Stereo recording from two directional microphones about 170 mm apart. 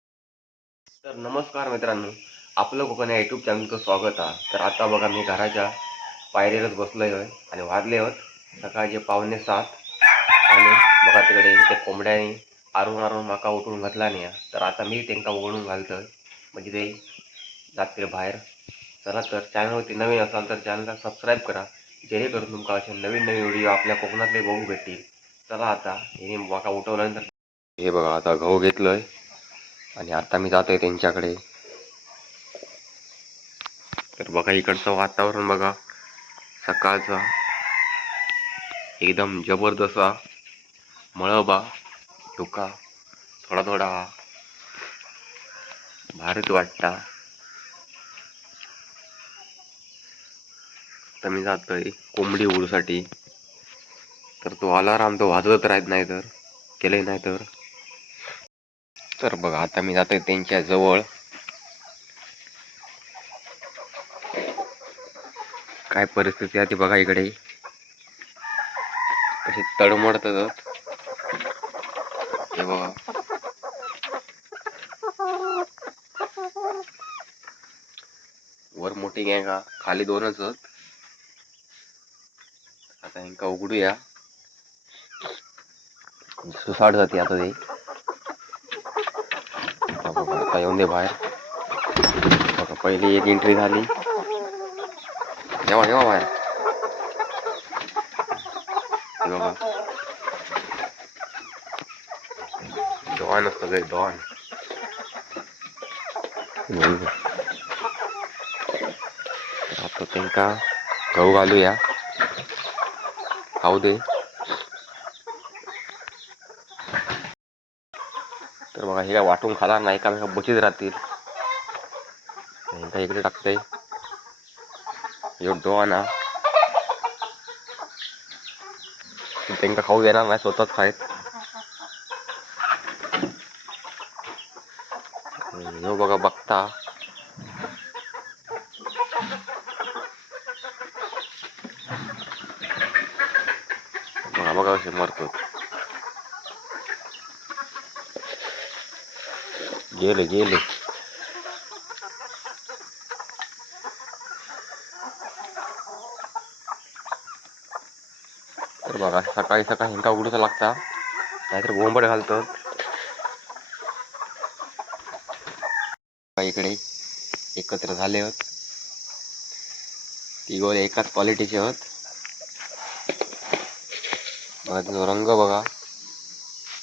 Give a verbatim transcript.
तर नमस्कार मित्रांनो, आपलं कोकण या यूट्यूब चॅनलचं स्वागत आहे. तर आता बघा मी घराच्या पायरीवरच बसलो आहे आणि वाजले होत सकाळचे पावणे सात आणि बघा तिकडे ते कोंबड्याने आरून आरून माका उठून घातला नाही. तर आता मी त्यांना उघडून घालतोय म्हणजे ते जातील बाहेर. चला तर चॅनलवरती नवीन असाल तर चॅनलला सबस्क्राईब करा जेणेकरून तुमका असे नवीन नवीन व्हिडिओ आपल्या कोकणातले बघू भेटतील. चला आता हे माका उठवल्यानंतर हे बघा आता गहू घेतलोय आणि आता मी जातोय त्यांच्याकडे. तर बघा इकडचं वातावरण बघा सकाळचा एकदम जबरदस्त मळबा धुका थोडा थोडा भारीच वाटता. तर मी जातोय कोंबडी उडूसाठी. तर तो अलाराम तो वाजवत राहत नाही तर केले नाही तर तर बघा आता मी जातोय त्यांच्या जवळ. काय परिस्थिती आहे ती बघा इकडे कशी तडमडतात हे बघा. वर मोठी गँग का खाली दोनच आहेत. आता यांका उघडूया. सुसाट जाते आता ते. आता येऊन दे बाहेर. बघा पहिली एक एंट्री झाली. जेव्हा जेव्हा बाहेर बघा डॉन असतं ते डॉन. आता त्यांका गहू घालूया खाऊ दे. तर बघा हे काय वाटून खाणार नाही कारण का बचीत राहतील. काही इकडे टाकते डोना त्यांना खाऊ देणार नाही स्वतःच खायत. हो बघा बघता बघा बघा कसे मरतो. गेले गेले तर बघा सकाळी सकाळी हिंका उघडूचा लागता नाहीतर बोंबड घालतो. इकडे एकत्र झाले होत ती गोल एकाच क्वालिटीचे होत. बघा रंग बघा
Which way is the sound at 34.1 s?
15° right (ahead or behind).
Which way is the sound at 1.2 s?
5° right (ahead or behind).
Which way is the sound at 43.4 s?
5° right (ahead or behind).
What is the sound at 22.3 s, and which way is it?
Speech, 10° right (ahead or behind).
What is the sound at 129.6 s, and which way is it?
Speech, 15° right (ahead or behind).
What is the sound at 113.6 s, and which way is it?
Speech, 30° right (ahead or behind).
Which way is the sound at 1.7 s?
15° left (ahead or behind).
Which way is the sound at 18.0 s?
10° right (ahead or behind).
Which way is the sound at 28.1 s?
20° right (ahead or behind).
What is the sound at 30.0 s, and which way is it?
Speech, 5° right (ahead or behind).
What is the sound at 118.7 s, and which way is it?
Speech, 25° right (ahead or behind).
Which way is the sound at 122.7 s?
35° right (ahead or behind).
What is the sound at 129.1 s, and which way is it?
Chicken, 20° left (ahead or behind).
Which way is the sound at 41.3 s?
20° left (ahead or behind).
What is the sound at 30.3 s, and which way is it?
Speech, 20° right (ahead or behind).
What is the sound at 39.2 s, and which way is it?
Speech, 10° left (ahead or behind).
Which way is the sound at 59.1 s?
Centre (ahead or behind).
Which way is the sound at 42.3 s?
10° left (ahead or behind).